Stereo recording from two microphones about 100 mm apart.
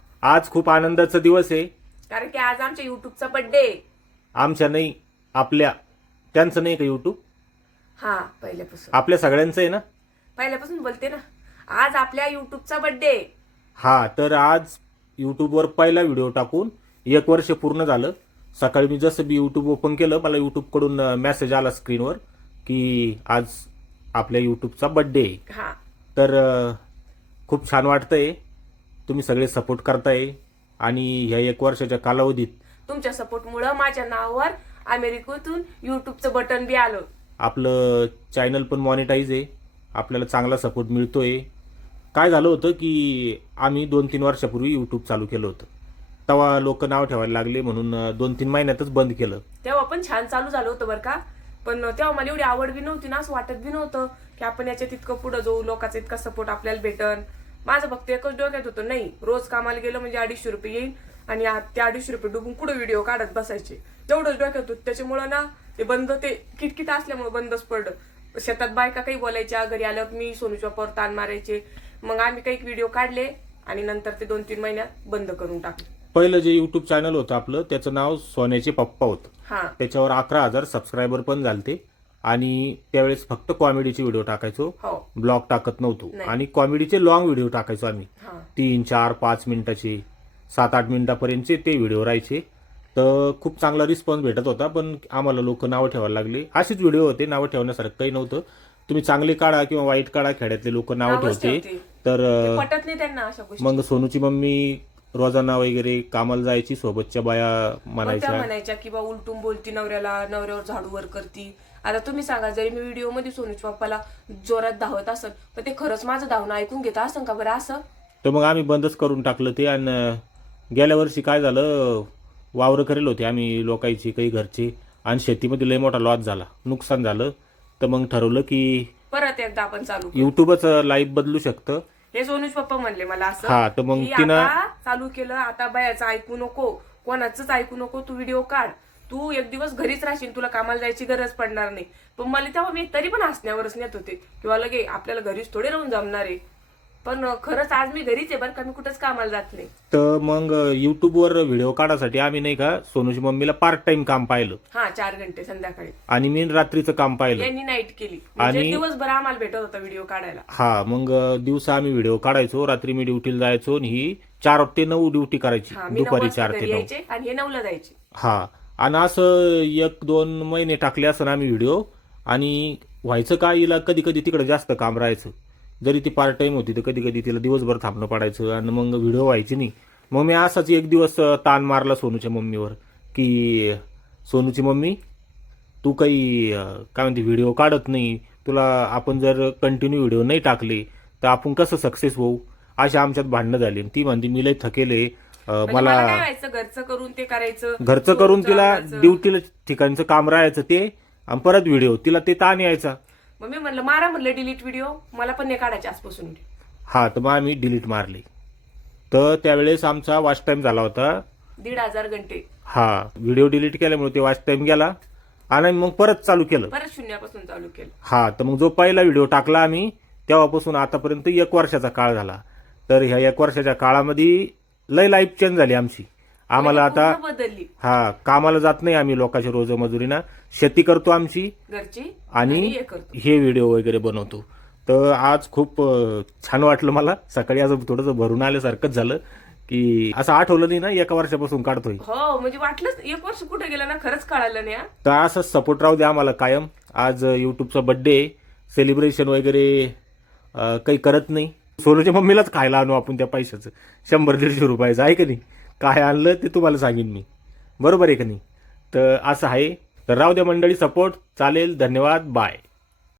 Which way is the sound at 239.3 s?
20° left (ahead or behind).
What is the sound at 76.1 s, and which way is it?
A man's voice, 55° left (ahead or behind).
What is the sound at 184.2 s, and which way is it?
Speech, 45° left (ahead or behind).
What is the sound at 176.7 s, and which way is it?
Speech, 25° left (ahead or behind).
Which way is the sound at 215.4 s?
30° left (ahead or behind).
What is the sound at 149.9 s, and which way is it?
Speech, 35° left (ahead or behind).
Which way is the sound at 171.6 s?
45° left (ahead or behind).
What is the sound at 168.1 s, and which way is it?
Speech, 35° left (ahead or behind).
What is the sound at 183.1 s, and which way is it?
Speech, 30° left (ahead or behind).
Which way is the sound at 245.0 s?
40° left (ahead or behind).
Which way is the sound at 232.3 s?
30° left (ahead or behind).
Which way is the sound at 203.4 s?
Centre (ahead or behind).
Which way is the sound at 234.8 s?
30° left (ahead or behind).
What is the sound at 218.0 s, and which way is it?
Speech, 35° left (ahead or behind).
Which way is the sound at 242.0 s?
Centre (ahead or behind).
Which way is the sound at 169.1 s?
55° left (ahead or behind).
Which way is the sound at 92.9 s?
40° left (ahead or behind).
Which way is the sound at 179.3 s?
30° left (ahead or behind).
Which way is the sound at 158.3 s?
20° left (ahead or behind).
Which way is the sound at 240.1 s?
35° left (ahead or behind).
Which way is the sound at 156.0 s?
25° left (ahead or behind).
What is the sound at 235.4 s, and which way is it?
A man's voice, 60° left (ahead or behind).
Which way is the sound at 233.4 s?
5° left (ahead or behind).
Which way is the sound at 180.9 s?
20° left (ahead or behind).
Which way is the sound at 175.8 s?
40° left (ahead or behind).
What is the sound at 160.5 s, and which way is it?
Speech, 30° left (ahead or behind).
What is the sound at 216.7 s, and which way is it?
A woman's voice, centre (ahead or behind).